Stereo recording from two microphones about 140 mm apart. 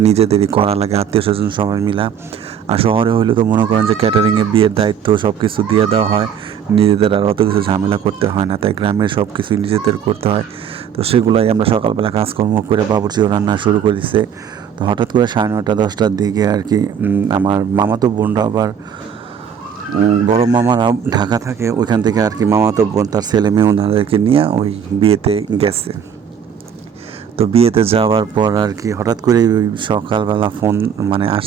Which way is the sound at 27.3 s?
45° right (ahead or behind).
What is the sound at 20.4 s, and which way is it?
Speech, 30° right (ahead or behind).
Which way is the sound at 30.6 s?
20° right (ahead or behind).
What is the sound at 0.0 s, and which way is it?
Speech, 50° right (ahead or behind).